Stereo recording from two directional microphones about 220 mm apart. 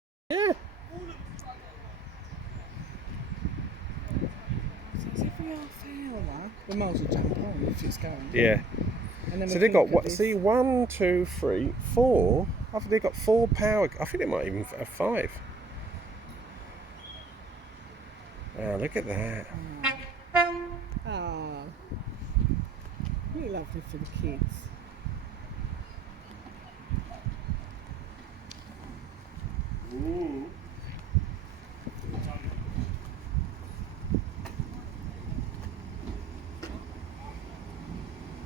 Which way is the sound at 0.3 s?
15° right (ahead or behind).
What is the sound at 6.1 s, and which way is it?
Speech, 30° right (ahead or behind).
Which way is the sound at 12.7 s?
15° right (ahead or behind).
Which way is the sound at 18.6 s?
5° right (ahead or behind).